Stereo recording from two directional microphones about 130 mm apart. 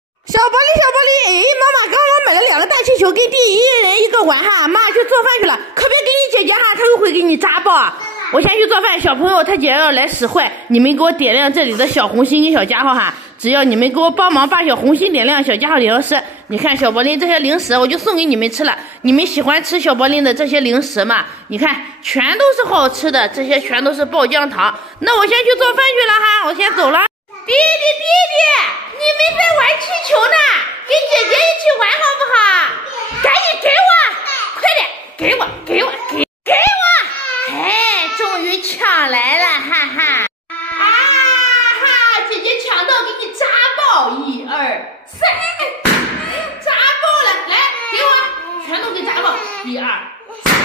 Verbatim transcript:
小玻璃，小玻璃，哎，妈妈刚刚买了两个大气球，给第一人一个玩哈。妈去做饭去了，可别给你姐姐哈，她又会给你扎爆啊。我先去做饭，小朋友他姐要来使坏，你们给我点亮这里的小红心跟小加号哈。只要你们给我帮忙把小红心点亮，小加号点到十，你看小柏林这些零食我就送给你们吃了。你们喜欢吃小柏林的这些零食吗？你看全都是好吃的，这些全都是爆浆糖。那我先去做饭去了哈，我先走了。弟弟弟弟，你们在玩气球呢，跟姐姐一起玩好不好？赶紧给我，快点给我给我给给我！哎，终于抢来了，哈哈！啊哈，姐姐抢到，给你扎爆！一二三，扎爆了！来，给我，全都给扎爆！一二。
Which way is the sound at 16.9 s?
15° right (ahead or behind).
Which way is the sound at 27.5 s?
10° left (ahead or behind).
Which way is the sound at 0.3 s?
25° right (ahead or behind).